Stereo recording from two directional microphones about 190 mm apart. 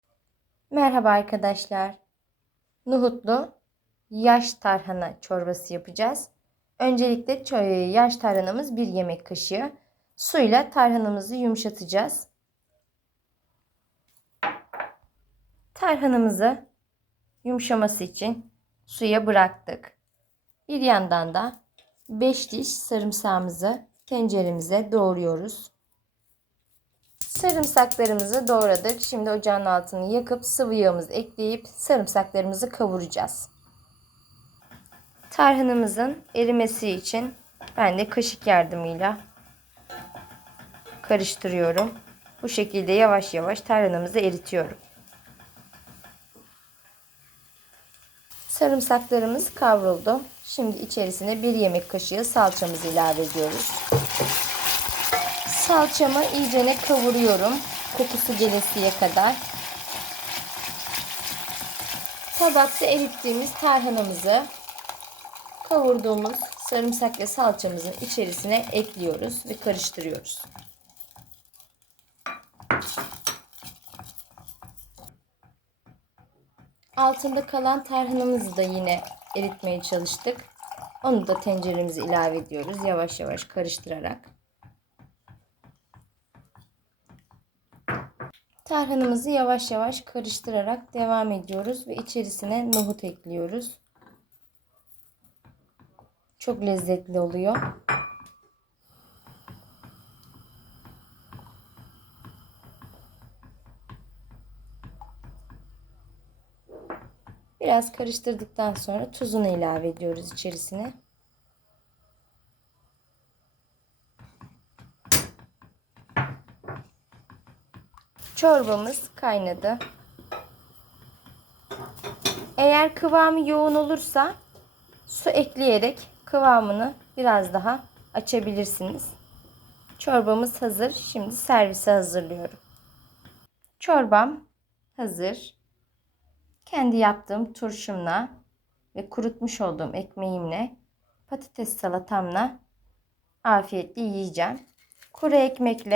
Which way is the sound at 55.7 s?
20° right (ahead or behind).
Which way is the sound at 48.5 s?
15° right (ahead or behind).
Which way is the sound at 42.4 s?
Centre (ahead or behind).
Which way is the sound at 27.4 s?
15° right (ahead or behind).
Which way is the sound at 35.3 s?
Centre (ahead or behind).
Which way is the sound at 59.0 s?
25° right (ahead or behind).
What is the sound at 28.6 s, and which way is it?
A woman's voice, 15° right (ahead or behind).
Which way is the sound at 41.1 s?
Centre (ahead or behind).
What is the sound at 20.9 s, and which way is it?
A woman's voice, 15° right (ahead or behind).